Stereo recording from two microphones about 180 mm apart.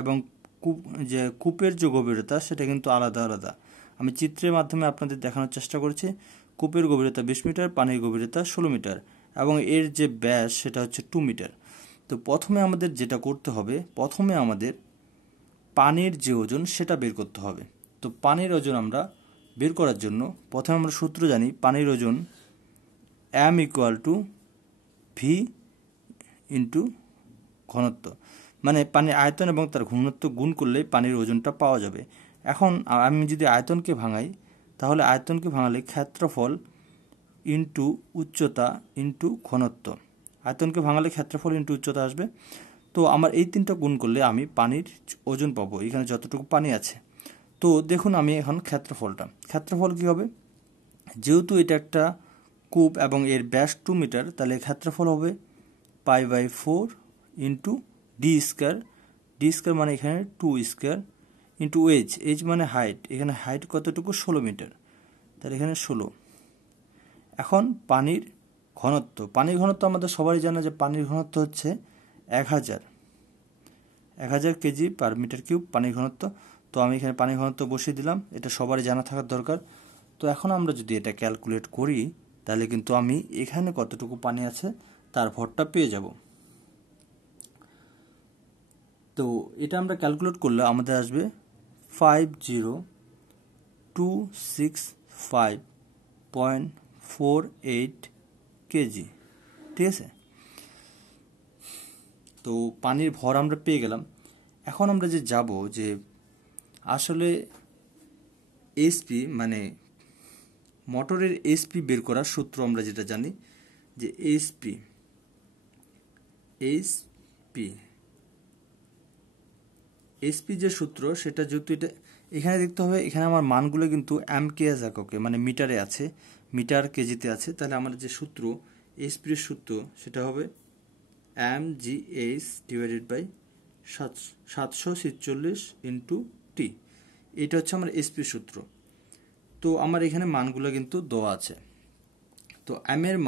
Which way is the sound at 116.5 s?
65° right (ahead or behind).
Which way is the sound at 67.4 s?
45° right (ahead or behind).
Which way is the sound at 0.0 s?
50° right (ahead or behind).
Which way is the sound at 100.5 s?
45° right (ahead or behind).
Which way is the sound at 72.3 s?
40° right (ahead or behind).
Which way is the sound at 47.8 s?
45° right (ahead or behind).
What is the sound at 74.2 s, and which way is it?
Speech, 40° right (ahead or behind).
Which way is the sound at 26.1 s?
45° right (ahead or behind).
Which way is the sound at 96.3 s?
35° right (ahead or behind).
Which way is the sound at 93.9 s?
45° right (ahead or behind).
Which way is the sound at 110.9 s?
60° right (ahead or behind).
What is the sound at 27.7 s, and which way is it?
Speech, 45° right (ahead or behind).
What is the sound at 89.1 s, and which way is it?
Speech, 25° right (ahead or behind).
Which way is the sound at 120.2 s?
65° right (ahead or behind).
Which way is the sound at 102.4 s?
40° right (ahead or behind).